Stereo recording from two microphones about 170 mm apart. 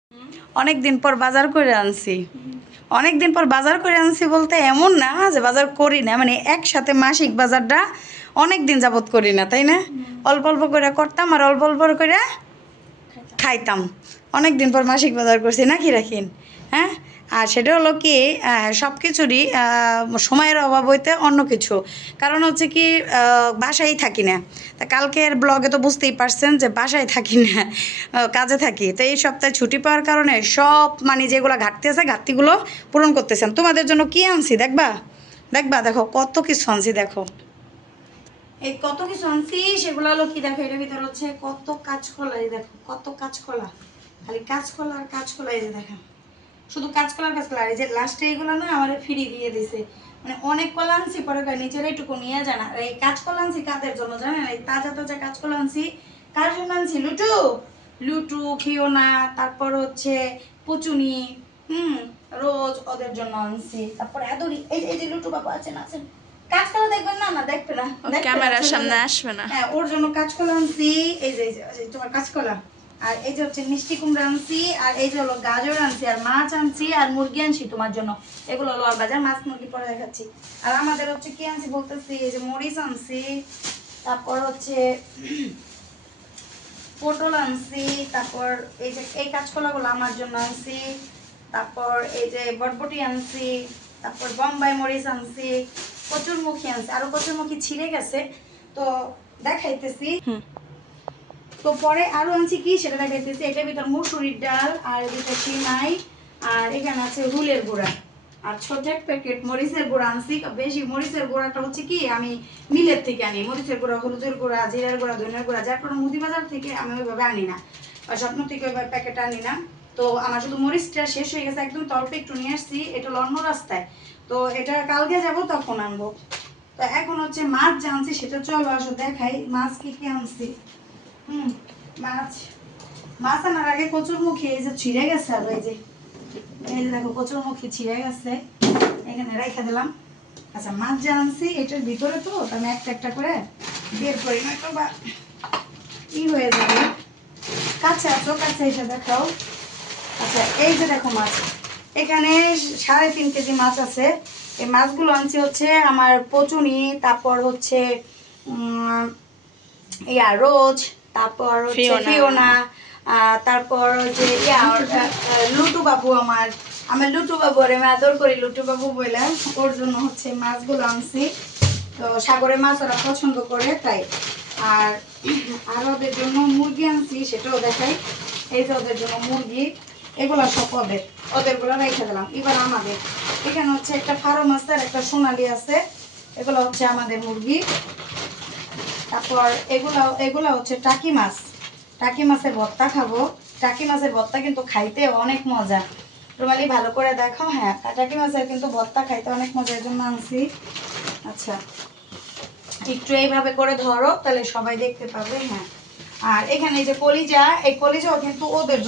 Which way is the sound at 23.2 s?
10° left (ahead or behind).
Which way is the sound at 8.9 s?
25° left (ahead or behind).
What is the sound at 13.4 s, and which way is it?
A woman's voice, 10° left (ahead or behind).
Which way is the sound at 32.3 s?
35° left (ahead or behind).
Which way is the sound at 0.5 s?
10° left (ahead or behind).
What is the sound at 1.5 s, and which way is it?
A woman's voice, 5° left (ahead or behind).